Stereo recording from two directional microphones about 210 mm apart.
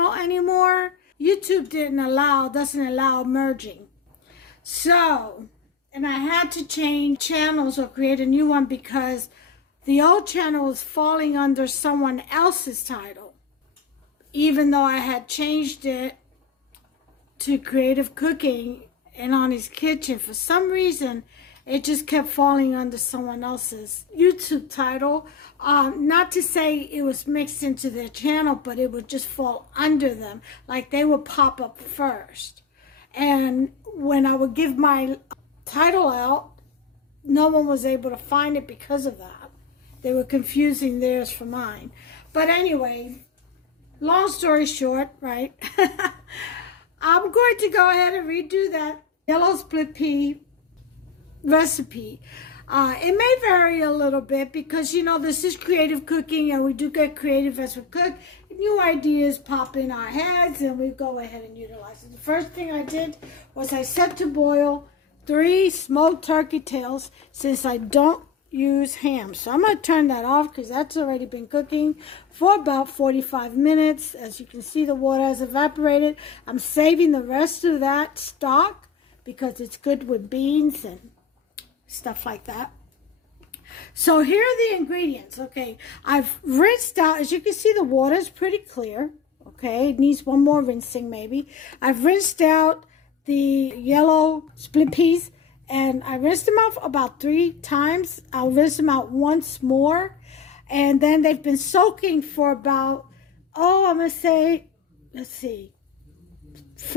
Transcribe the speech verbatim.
anymore. YouTube didn't allow, doesn't allow merging. So, and I had to change channels or create a new one because the old channel was falling under someone else's title. Even though I had changed it to Creative Cooking and Ani's Kitchen, for some reason, it just kept falling under someone else's YouTube title. Um, not to say it was mixed into their channel, but it would just fall under them. Like they would pop up first. And when I would give my title out, no one was able to find it because of that. They were confusing theirs for mine. But anyway, long story short, right? I'm going to go ahead and redo that yellow split pea recipe. Uh, it may vary a little bit because, you know, this is creative cooking and we do get creative as we cook. New ideas pop in our heads and we go ahead and utilize it. The first thing I did was I set to boil three smoked turkey tails since I don't use ham. So I'm going to turn that off because that's already been cooking for about forty-five minutes. As you can see, the water has evaporated. I'm saving the rest of that stock because it's good with beans and stuff like that. So here are the ingredients. Okay, I've rinsed out. As you can see, the water is pretty clear. Okay, it needs one more rinsing maybe. I've rinsed out the yellow split peas and I rinsed them out about three times. I'll rinse them out once more. And then they've been soaking for about, oh, I'm going to say, let's see,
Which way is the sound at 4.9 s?
50° left (ahead or behind).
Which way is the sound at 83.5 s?
50° left (ahead or behind).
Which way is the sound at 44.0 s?
55° left (ahead or behind).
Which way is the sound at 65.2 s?
45° left (ahead or behind).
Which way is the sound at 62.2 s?
40° left (ahead or behind).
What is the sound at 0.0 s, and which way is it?
Speech, 50° left (ahead or behind).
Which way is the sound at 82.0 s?
40° left (ahead or behind).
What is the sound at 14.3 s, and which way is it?
Speech, 50° left (ahead or behind).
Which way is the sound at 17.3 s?
50° left (ahead or behind).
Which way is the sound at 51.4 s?
50° left (ahead or behind).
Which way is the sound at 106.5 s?
45° left (ahead or behind).